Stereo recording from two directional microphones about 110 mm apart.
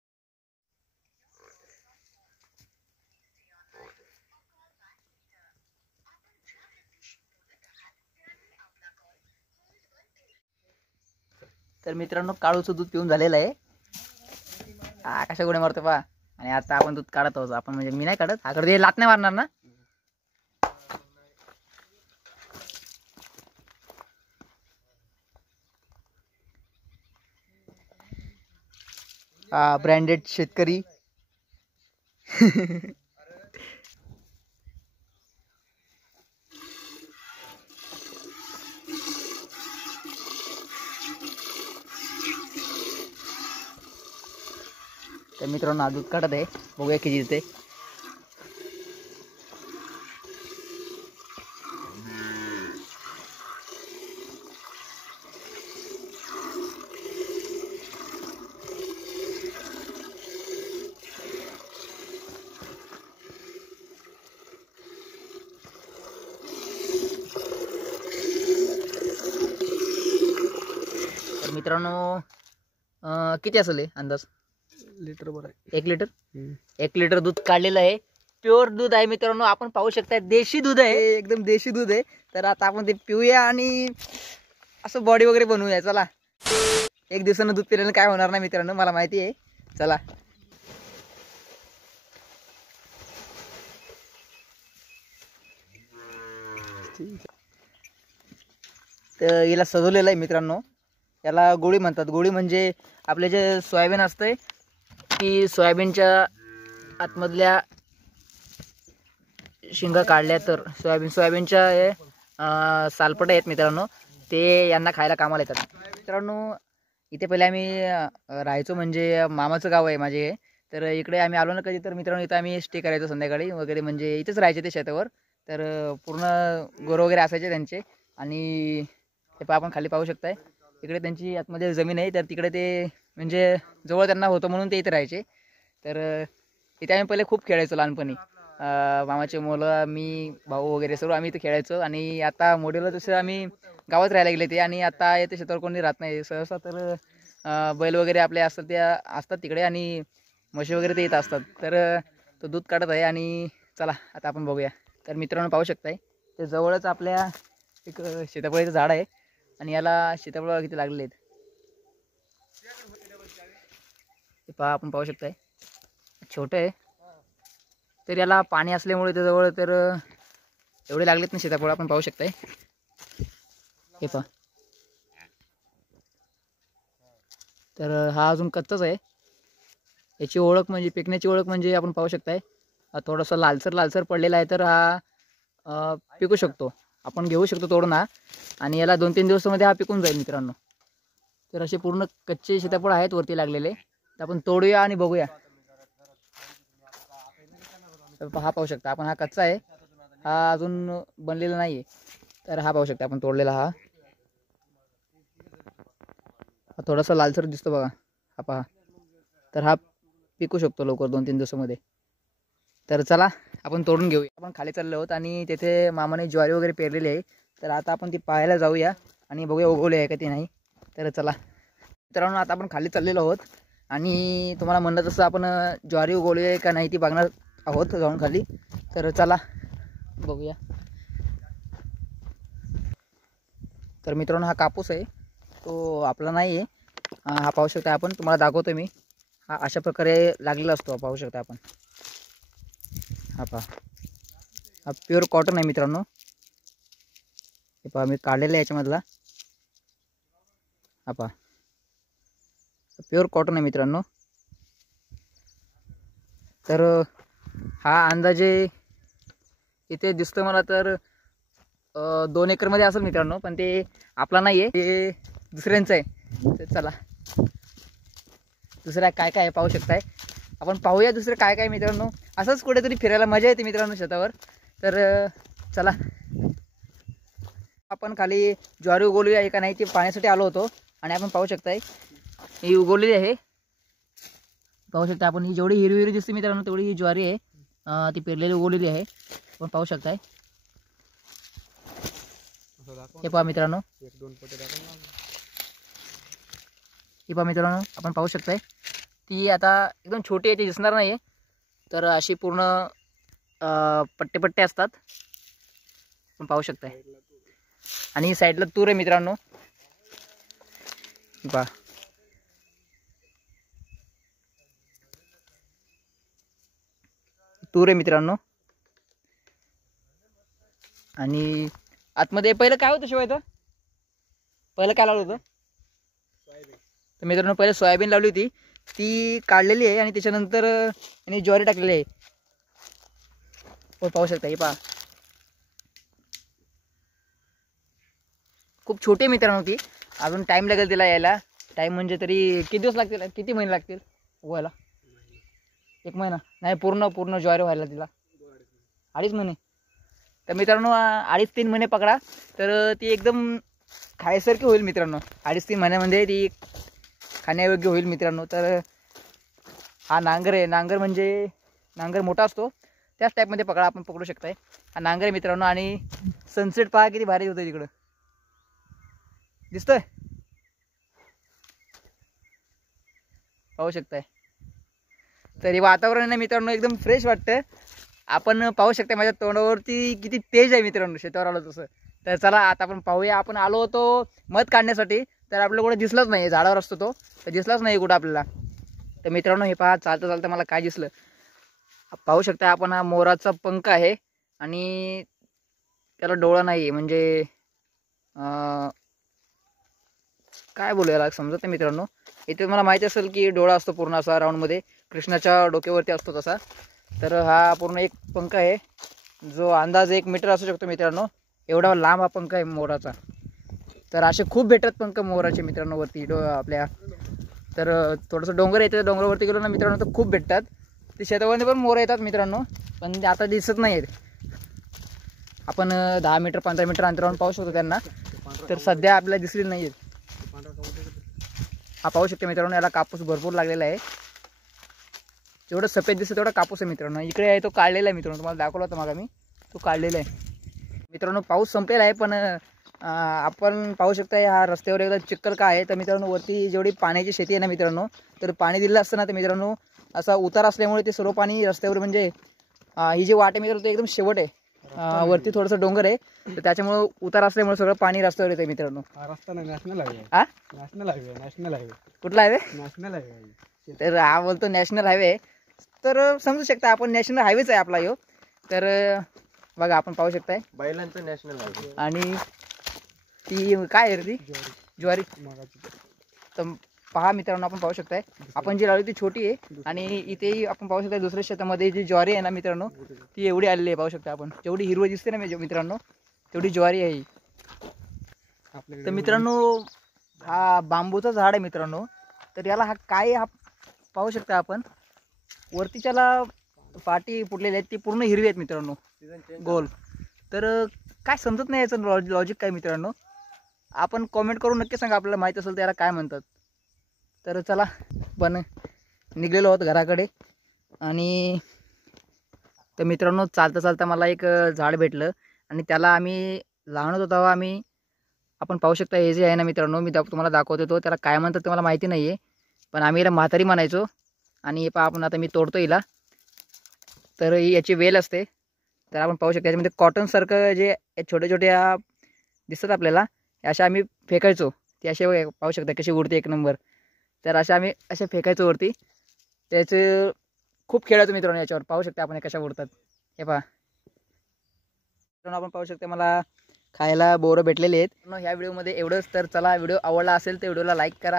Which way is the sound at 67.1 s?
25° left (ahead or behind).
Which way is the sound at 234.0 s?
20° left (ahead or behind).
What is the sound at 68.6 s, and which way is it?
Water, 15° left (ahead or behind).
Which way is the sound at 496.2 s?
15° left (ahead or behind).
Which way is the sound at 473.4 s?
25° left (ahead or behind).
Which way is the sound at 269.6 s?
25° left (ahead or behind).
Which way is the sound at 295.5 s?
40° left (ahead or behind).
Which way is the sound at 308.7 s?
15° left (ahead or behind).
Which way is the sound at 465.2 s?
15° left (ahead or behind).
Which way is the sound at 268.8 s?
30° left (ahead or behind).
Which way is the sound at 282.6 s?
10° left (ahead or behind).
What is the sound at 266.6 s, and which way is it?
Speech, 30° left (ahead or behind).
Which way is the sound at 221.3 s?
25° left (ahead or behind).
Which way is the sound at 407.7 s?
25° left (ahead or behind).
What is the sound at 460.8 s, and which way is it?
Speech, 90° right.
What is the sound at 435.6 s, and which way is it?
Speech, 25° left (ahead or behind).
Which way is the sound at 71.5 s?
15° left (ahead or behind).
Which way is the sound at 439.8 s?
15° left (ahead or behind).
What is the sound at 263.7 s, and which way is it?
Speech, 20° left (ahead or behind).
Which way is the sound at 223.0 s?
35° left (ahead or behind).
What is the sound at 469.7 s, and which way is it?
Speech, 25° left (ahead or behind).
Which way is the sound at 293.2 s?
30° left (ahead or behind).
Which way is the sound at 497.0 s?
25° left (ahead or behind).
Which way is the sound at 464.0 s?
25° left (ahead or behind).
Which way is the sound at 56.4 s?
50° left (ahead or behind).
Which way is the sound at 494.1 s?
10° left (ahead or behind).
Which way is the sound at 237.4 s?
25° left (ahead or behind).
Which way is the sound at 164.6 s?
15° left (ahead or behind).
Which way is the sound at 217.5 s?
35° left (ahead or behind).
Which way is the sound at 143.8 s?
5° left (ahead or behind).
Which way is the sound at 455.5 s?
35° left (ahead or behind).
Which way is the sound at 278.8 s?
15° left (ahead or behind).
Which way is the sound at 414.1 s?
30° left (ahead or behind).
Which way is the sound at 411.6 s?
20° left (ahead or behind).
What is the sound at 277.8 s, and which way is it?
Speech, 25° left (ahead or behind).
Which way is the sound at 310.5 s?
25° left (ahead or behind).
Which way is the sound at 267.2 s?
40° left (ahead or behind).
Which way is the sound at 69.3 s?
Centre (ahead or behind).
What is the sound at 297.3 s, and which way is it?
Speech, 30° left (ahead or behind).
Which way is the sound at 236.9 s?
5° left (ahead or behind).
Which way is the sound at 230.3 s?
55° left (ahead or behind).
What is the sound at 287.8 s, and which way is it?
Speech, 55° right (ahead or behind).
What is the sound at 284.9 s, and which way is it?
Speech, 40° right (ahead or behind).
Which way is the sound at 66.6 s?
10° left (ahead or behind).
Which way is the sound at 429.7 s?
35° left (ahead or behind).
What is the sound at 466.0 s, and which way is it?
Speech, 25° left (ahead or behind).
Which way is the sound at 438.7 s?
30° left (ahead or behind).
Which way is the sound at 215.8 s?
25° left (ahead or behind).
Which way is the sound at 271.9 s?
35° left (ahead or behind).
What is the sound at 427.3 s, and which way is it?
Speech, 45° left (ahead or behind).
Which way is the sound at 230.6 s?
35° left (ahead or behind).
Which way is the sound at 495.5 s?
25° left (ahead or behind).